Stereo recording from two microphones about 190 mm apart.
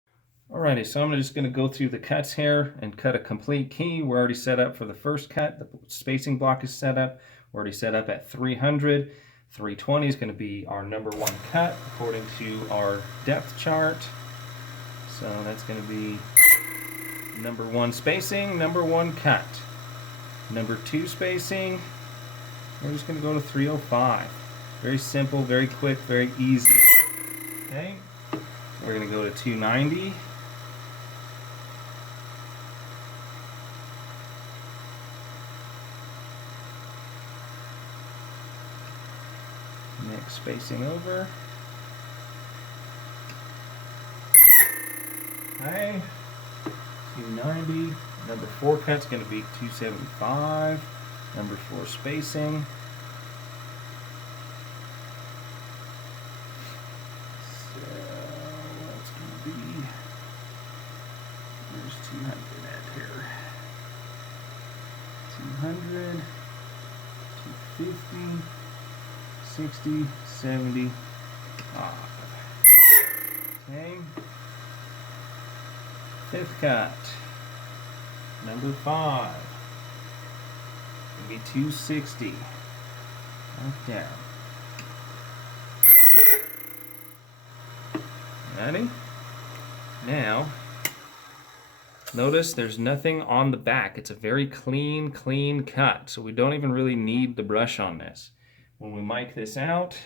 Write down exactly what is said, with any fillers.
Alrighty, so I'm just going to go through the cuts here and cut a complete key. We're already set up for the first cut. The spacing block is set up. We're already set up at three hundred. three twenty is going to be our number one cut according to our depth chart. So that's going to be number one spacing, number one cut. Number two spacing, we're just going to go to three oh five. Very simple, very quick, very easy. Okay, we're going to go to two ninety. Next spacing over. Okay, two ninety. Number four cut's going to be two seventy-five. Number four spacing. So that's going to be, there's two hundred at here. two hundred, two fifty. sixty, seventy, okay. Fifth cut, number five, it'll be two sixty, right down. Ready? Now, notice there's nothing on the back. It's a very clean, clean cut, so we don't even really need the brush on this. When we mic this out,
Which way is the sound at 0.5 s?
45° left (ahead or behind).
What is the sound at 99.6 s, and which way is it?
Speech, 35° left (ahead or behind).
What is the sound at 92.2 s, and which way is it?
Speech, 65° left (ahead or behind).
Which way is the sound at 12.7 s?
55° left (ahead or behind).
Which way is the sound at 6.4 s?
50° left (ahead or behind).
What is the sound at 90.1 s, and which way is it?
Speech, 60° left (ahead or behind).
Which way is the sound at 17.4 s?
55° left (ahead or behind).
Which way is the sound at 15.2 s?
50° left (ahead or behind).